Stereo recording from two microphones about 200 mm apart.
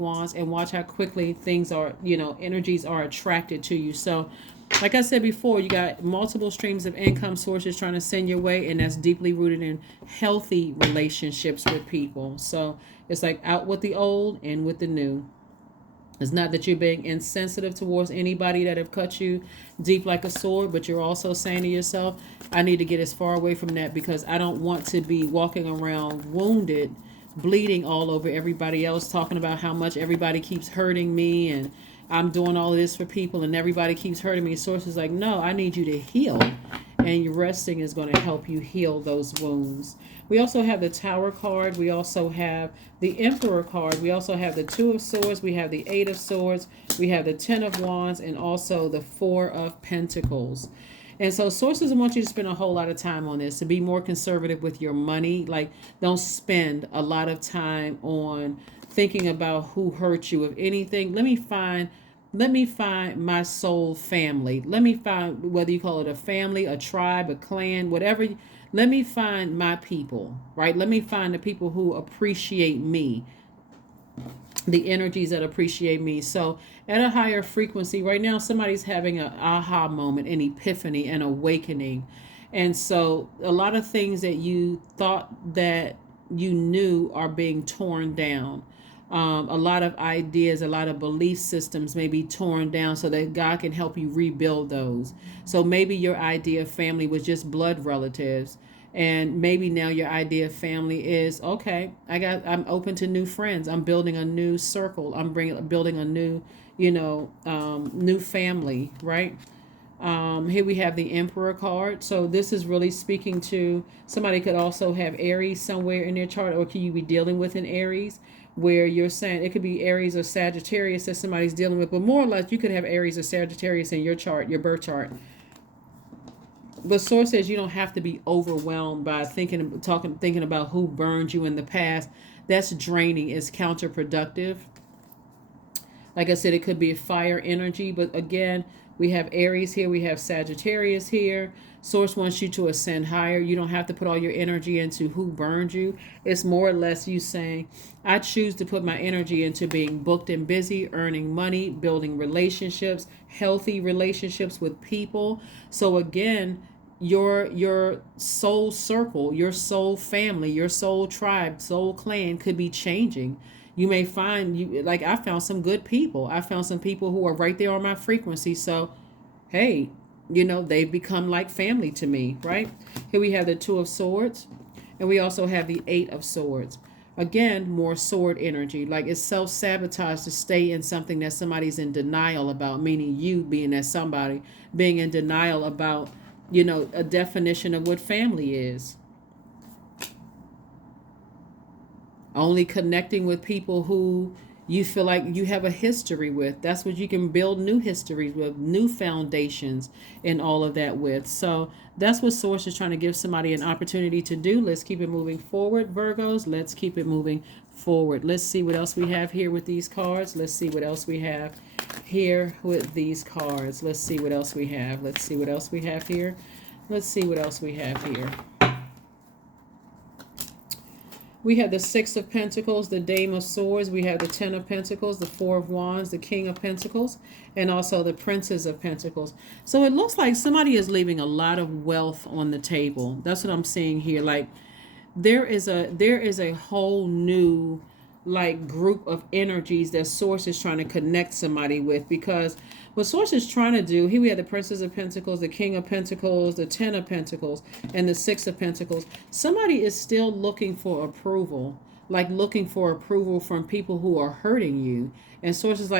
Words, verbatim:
Wands and watch how quickly things are, you know, energies are attracted to you. So like I said before, you got multiple streams of income sources trying to send your way, and that's deeply rooted in healthy relationships with people. So it's like out with the old and with the new. It's not that you're being insensitive towards anybody that have cut you deep like a sword, but you're also saying to yourself, I need to get as far away from that because I don't want to be walking around wounded, bleeding all over everybody else, talking about how much everybody keeps hurting me and I'm doing all of this for people and everybody keeps hurting me. Source is like, no, I need you to heal. And your resting is going to help you heal those wounds. We also have the Tower card. We also have the Emperor card. We also have the Two of Swords. We have the Eight of Swords. We have the Ten of Wands and also the Four of Pentacles. And so sources want you to spend a whole lot of time on this, to be more conservative with your money. Like, don't spend a lot of time on thinking about who hurt you. If anything, let me find Let me find my soul family. Let me find, whether you call it a family, a tribe, a clan, whatever. Let me find my people, right? Let me find the people who appreciate me, the energies that appreciate me. So at a higher frequency right now, somebody's having an aha moment, an epiphany, an awakening. And so a lot of things that you thought that you knew are being torn down. Um, a lot of ideas, a lot of belief systems may be torn down so that God can help you rebuild those. So maybe your idea of family was just blood relatives. And maybe now your idea of family is, okay, I got, I'm open to new friends. I'm building a new circle. I'm bringing, building a new, you know, um, new family, right? Um, here we have the Emperor card. So this is really speaking to somebody could also have Aries somewhere in their chart, or could you be dealing with an Aries? Where you're saying it could be Aries or Sagittarius that somebody's dealing with, but more or less you could have Aries or Sagittarius in your chart, your birth chart. But source says you don't have to be overwhelmed by thinking, talking, thinking about who burned you in the past. That's draining. It's counterproductive. Like I said, it could be a fire energy, but again, we have Aries here, we have Sagittarius here. Source wants you to ascend higher. You don't have to put all your energy into who burned you. It's more or less you saying, I choose to put my energy into being booked and busy, earning money, building relationships, healthy relationships with people. So again, your your soul circle, your soul family, your soul tribe, soul clan could be changing. You may find, you like I found some good people. I found some people who are right there on my frequency. So, hey, you know, they've become like family to me, right? Here we have the Two of Swords, and we also have the Eight of Swords. Again, more sword energy. Like it's self-sabotage to stay in something that somebody's in denial about, meaning you being that somebody, being in denial about, you know, a definition of what family is. Only connecting with people who you feel like you have a history with. That's what you can build new histories with, new foundations and all of that with. So that's what Source is trying to give somebody an opportunity to do. Let's keep it moving forward, Virgos. Let's keep it moving forward. Let's see what else we have here with these cards. Let's see what else we have here with these cards. Let's see what else we have. Let's see what else we have here. Let's see what else we have here. We have the Six of Pentacles, the Dame of Swords. We have the Ten of Pentacles, the Four of Wands, the King of Pentacles, and also the Princess of Pentacles. So it looks like somebody is leaving a lot of wealth on the table. That's what I'm seeing here. Like there is a there is a whole new like group of energies that Source is trying to connect somebody with, because what Source is trying to do, here we have the Princess of Pentacles, the King of Pentacles, the Ten of Pentacles, and the Six of Pentacles. Somebody is still looking for approval, like looking for approval from people who are hurting you. And Source is like,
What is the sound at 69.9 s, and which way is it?
Speech, 40° right (ahead or behind).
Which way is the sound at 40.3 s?
35° right (ahead or behind).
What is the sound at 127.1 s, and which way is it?
Speech, 40° right (ahead or behind).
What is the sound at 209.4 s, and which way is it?
Speech, 40° right (ahead or behind).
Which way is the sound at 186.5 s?
40° right (ahead or behind).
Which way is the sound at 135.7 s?
40° right (ahead or behind).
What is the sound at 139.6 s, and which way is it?
Speech, 40° right (ahead or behind).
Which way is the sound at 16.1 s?
40° right (ahead or behind).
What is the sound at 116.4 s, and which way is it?
Speech, 40° right (ahead or behind).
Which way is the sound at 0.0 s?
35° right (ahead or behind).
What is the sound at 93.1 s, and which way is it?
Speech, 40° right (ahead or behind).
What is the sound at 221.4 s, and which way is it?
Speech, 35° right (ahead or behind).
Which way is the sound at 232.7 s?
40° right (ahead or behind).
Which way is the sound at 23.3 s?
35° right (ahead or behind).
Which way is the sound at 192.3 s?
40° right (ahead or behind).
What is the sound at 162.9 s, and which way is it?
Speech, 40° right (ahead or behind).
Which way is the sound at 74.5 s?
40° right (ahead or behind).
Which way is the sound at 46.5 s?
40° right (ahead or behind).